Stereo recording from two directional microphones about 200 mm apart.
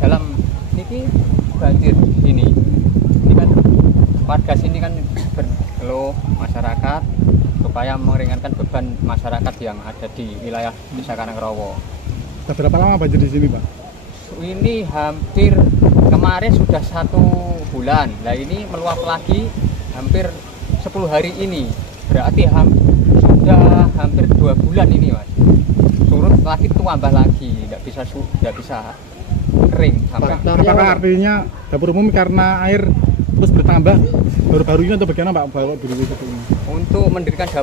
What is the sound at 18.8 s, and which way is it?
Speech, centre (ahead or behind).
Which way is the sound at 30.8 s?
50° right (ahead or behind).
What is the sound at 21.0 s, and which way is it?
Speech, centre (ahead or behind).